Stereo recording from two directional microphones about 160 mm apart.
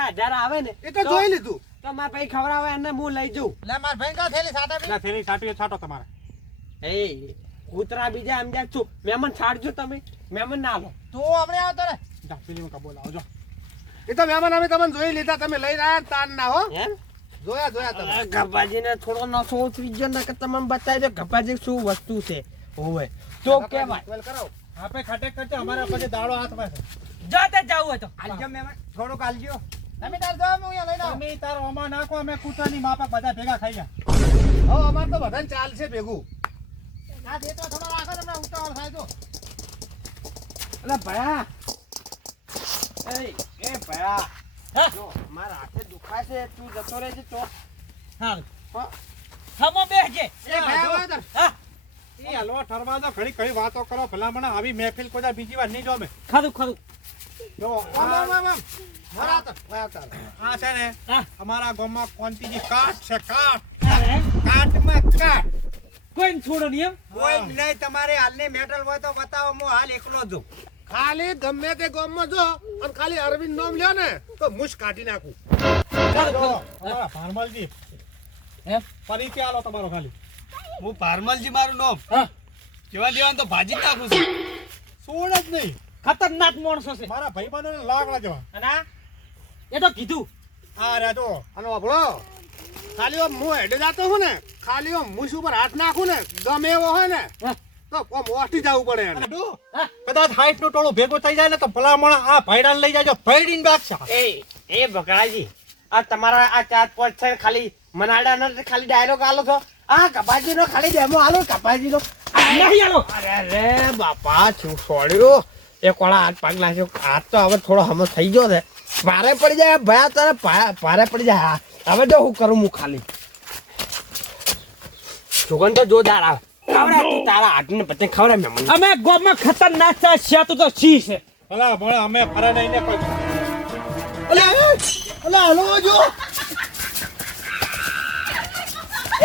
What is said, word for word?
હજાર આવે ને એ તો જોઈ લીધું તો માર ભાઈ ખવરાવે એને હું લઈ જઉં લે માર ભાઈ કા થેલી સાટા બી લે થેલી સાટી છાટો તમારે એ કૂતરા બીજા આમ જા છું મહેમાન છાડજો તમે મહેમાન ના આવો તો આપણે આવતો રે જા પેલીમાં કા બોલાવો જો એ તો મહેમાન અમે તમને જોઈ લીધા તમે લઈ રહ્યા તાન ના હો એમ જોયા જોયા તમે ગબ્બાજીને થોડો નસો ઉતરી ગયો ને કે તમને બતાવી દો ગબ્બાજી શું વસ્તુ છે ઓવે તો કેવાય વેલ કરાવો આપે ખટેક કરજો અમારા પાસે દાડો હાથમાં છે જો તે જાવ હોય તો આલજો મહેમાન થોડો કાલજો તમે તાર જો હું અહીંયા લઈ આવ તમે તાર ઓમાં નાખો અમે કૂતરાની માપક બધા ભેગા ખાઈ ગયા હો અમાર તો બધાને ચાલશે ભેગું ના દે તો થોડો રાખો તમને ઉતાવળ થાય તો અલા ભયા એ એ ભયા જો મારા હાથે દુખાય છે તું જતો રહેજે તો હા હમો બેહજે એ ભયા હા એ હલવા ઠરવા દો ઘણી ઘણી વાતો કરો ભલામણ આવી મહેફિલ કોઈ બીજી વાર નહીં જો મે ખાધું ખાધું જો આમ આમ આમ મારા તો વાતા આ છે ને અમારા ગામમાં કોંતીજી કાટ છે કાટ કાટમાં કાટ કોઈ છોડો નહીં કોઈ નહીં તમારે હાલની મેટલ હોય તો બતાવો હું હાલ એકલો જો ખાલી ગમે તે ગામમાં જો અને ખાલી અરવિંદ નામ લ્યો ને તો મુશ કાઢી નાખું અમારા ફાર્મલજી હે પરિચય આલો તમારો ખાલી હું ફાર્મલજી મારું નામ હા કેવા દેવાન તો ભાજી નાખું છું છોડ જ નહીં ખતરનાક માણસો છે મારા ભાઈબંધોને લાગલા જવા અને એ તો કીધું આ રે તો આનો આપણો ખાલી હું હેડે જાતો હું ને ખાલી મુશ ઉપર હાથ નાખું ને ગમે એવો હોય ને તો ઓમ ઓઠી જવું પડે એને કદાચ હાઈટ નો ટોળો ભેગો થઈ જાય ને તો ભલામણ આ ભાઈડાને લઈ જાજો ભાઈડીને બાદશાહ એ એ બકરાજી આ તમારા આ ચાર પાંચ છે ખાલી મનાડાના ખાલી ડાયલોગ આલો છો આ કપાજી નો ખાલી ડેમો આલો કપાજી નો નહીં આલો અરે રે બાપા છું છોડ્યો એ કોળા હાથ પાગ લાગ્યો હાથ તો હવે થોડો હમો થઈ ગયો છે ભારે પડી જાય ભયા તારે ભારે પડી જાય હવે જો હું કરું હું ખાલી સુગંધ તો જોરદાર આવે ખવડા તારા હાથને પતે ખવડા મે અમે ગોમાં ખતરનાક છે શેતું તો સી છે ભલા ભલા અમે ફરે નહીં ને કોઈ અલે અલે હલો જો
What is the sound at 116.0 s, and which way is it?
A man's voice, 30° left (ahead or behind).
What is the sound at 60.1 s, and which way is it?
A man's voice, 65° left (ahead or behind).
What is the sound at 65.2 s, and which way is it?
Speech, 65° left (ahead or behind).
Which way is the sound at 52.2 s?
65° left (ahead or behind).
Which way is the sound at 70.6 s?
45° left (ahead or behind).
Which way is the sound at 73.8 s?
45° left (ahead or behind).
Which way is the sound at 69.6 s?
80° left.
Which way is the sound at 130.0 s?
30° left (ahead or behind).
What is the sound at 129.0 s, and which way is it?
Speech, 65° left (ahead or behind).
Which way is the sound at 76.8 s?
40° left (ahead or behind).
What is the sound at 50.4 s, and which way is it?
A man's voice, 75° left (ahead or behind).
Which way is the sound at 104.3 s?
20° left (ahead or behind).